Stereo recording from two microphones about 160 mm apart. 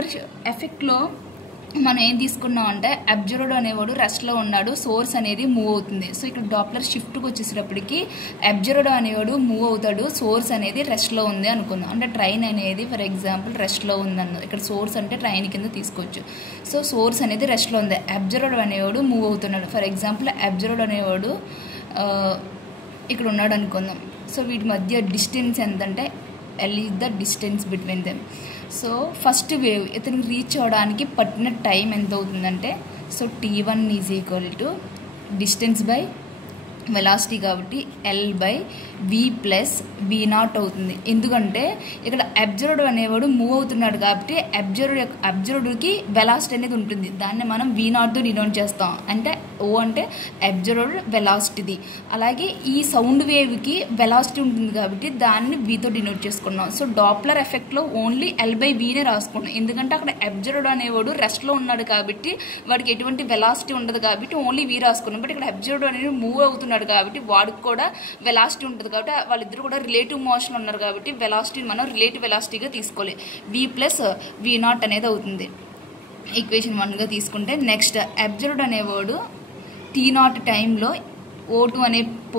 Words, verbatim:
ఎఫెక్ట్లో మనం ఏం తీసుకున్నాం అంటే అబ్జర్వర్డ్ అనేవాడు రెస్ట్లో ఉన్నాడు, సోర్స్ అనేది మూవ్ అవుతుంది. సో ఇక్కడ డాప్లర్ షిఫ్ట్కి వచ్చేసేటప్పటికి అబ్జర్వర్డ్ అనేవాడు మూవ్ అవుతాడు, సోర్స్ అనేది రెస్ట్లో ఉంది అనుకుందాం. అంటే ట్రైన్ అనేది ఫర్ ఎగ్జాంపుల్ రెస్ట్లో ఉందన్న, ఇక్కడ సోర్స్ అంటే ట్రైన్ కింద తీసుకోవచ్చు. సో సోర్స్ అనేది రెస్ట్లో ఉంది, అబ్జర్వర్డ్ అనేవాడు మూవ్ అవుతున్నాడు. ఫర్ ఎగ్జాంపుల్ అబ్జర్వర్డ్ అనేవాడు ఇక్కడ ఉన్నాడు అనుకుందాం. సో వీటి మధ్య డిస్టెన్స్ ఎంతంటే L is the distance between them. So first wave ఇతనికి రీచ్ అవ్వడానికి పట్టిన టైం ఎంత అవుతుందంటే, so tea one is equal to distance by velocity కాబట్టి L by we plus V not అవుతుంది. ఎందుకంటే ఇక్కడ అబ్జర్వర్డ్ అనేవాడు మూవ్ అవుతున్నాడు కాబట్టి అబ్జర్వర్డ్ అబ్జర్వర్డ్కి వెలాసిటీ అనేది ఉంటుంది, దాన్ని మనం వి నాట్తో డినోట్ చేస్తాం. అంటే ఓ అంటే అబ్జర్వర్డ్ వెలాసిటీది. అలాగే ఈ సౌండ్ వేవ్కి వెలాసిటీ ఉంటుంది కాబట్టి దాన్ని వితో డినోట్ చేసుకున్నాం. So Doppler ఎఫెక్ట్లో only L by వీనే రాసుకున్నాం, ఎందుకంటే అక్కడ అబ్జర్వర్డ్ అనేవాడు రెస్ట్లో ఉన్నాడు కాబట్టి వాడికి ఎటువంటి వెలాసిటీ ఉండదు కాబట్టి ఓన్లీ వి రాసుకున్నాం. బట్ ఇక్కడ అబ్జర్వర్డ్ అనేది మూవ్ అవుతున్నాడు కాబట్టి వాడికి కూడా వెలాసిటీ ఉంటుంది కాబట్టి వాళ్ళిద్దరు కూడా రిలేటివ్ మోషన్ ఉన్నారు కాబట్టి వెలాసిటీని మనం రిలేటివ్ వెలాసిటీగా తీసుకోవాలి. వి ప్లస్ వి నాట్ అనేది అవుతుంది ఈక్వేషన్ వన్గా తీసుకుంటే. నెక్స్ట్ అబ్జర్వర్డ్ అనేవాడు టీ నాట్ టైంలో ఓ టూ అనే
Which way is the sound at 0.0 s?
70° left (ahead or behind).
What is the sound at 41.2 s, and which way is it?
A woman's voice, 60° left (ahead or behind).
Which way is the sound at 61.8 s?
60° left (ahead or behind).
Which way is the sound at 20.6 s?
65° left (ahead or behind).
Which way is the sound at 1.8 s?
65° left (ahead or behind).